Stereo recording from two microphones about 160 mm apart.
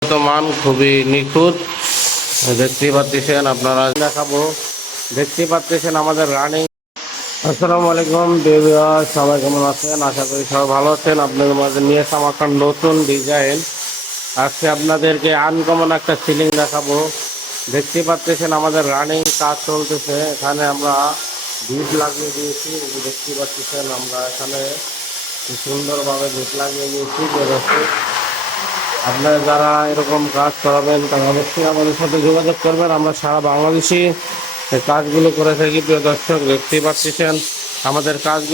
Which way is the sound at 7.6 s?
15° left (ahead or behind).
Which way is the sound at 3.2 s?
5° right (ahead or behind).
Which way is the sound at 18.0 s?
5° right (ahead or behind).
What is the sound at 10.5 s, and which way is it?
Speech, centre (ahead or behind).